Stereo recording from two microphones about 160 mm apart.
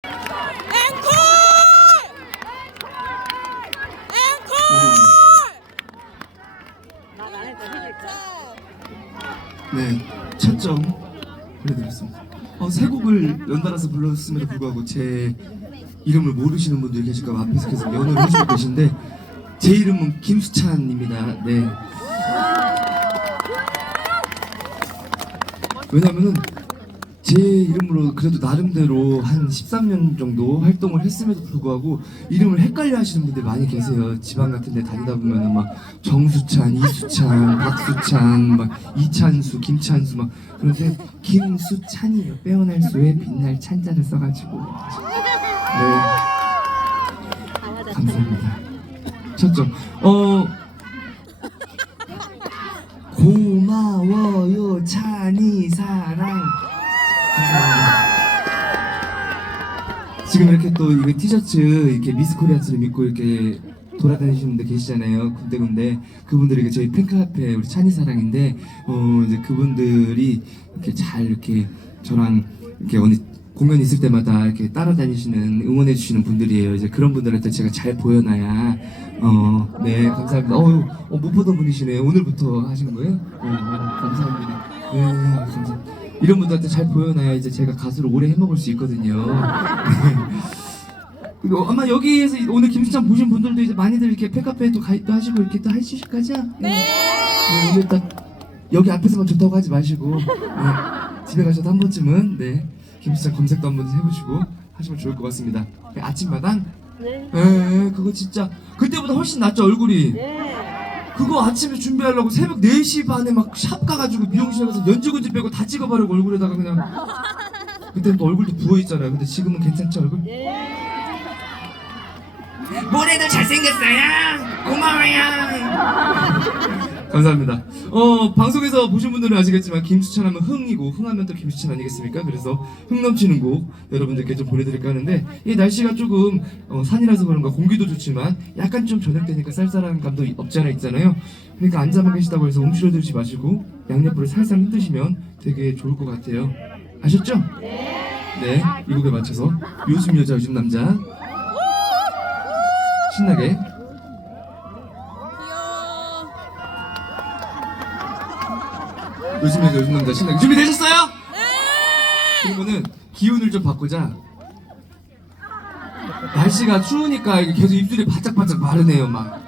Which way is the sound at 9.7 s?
Centre (ahead or behind).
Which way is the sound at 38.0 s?
Centre (ahead or behind).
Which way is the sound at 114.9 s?
Centre (ahead or behind).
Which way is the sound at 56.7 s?
35° right (ahead or behind).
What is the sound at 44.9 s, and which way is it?
Crowd, 30° right (ahead or behind).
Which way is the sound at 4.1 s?
35° right (ahead or behind).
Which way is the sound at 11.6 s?
Centre (ahead or behind).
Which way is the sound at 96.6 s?
30° right (ahead or behind).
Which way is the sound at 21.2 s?
Centre (ahead or behind).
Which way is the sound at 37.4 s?
15° right (ahead or behind).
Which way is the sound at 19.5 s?
Centre (ahead or behind).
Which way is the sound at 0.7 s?
40° right (ahead or behind).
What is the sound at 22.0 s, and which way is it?
Crowd, 25° right (ahead or behind).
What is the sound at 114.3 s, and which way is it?
A man's voice, 25° right (ahead or behind).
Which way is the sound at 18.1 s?
30° right (ahead or behind).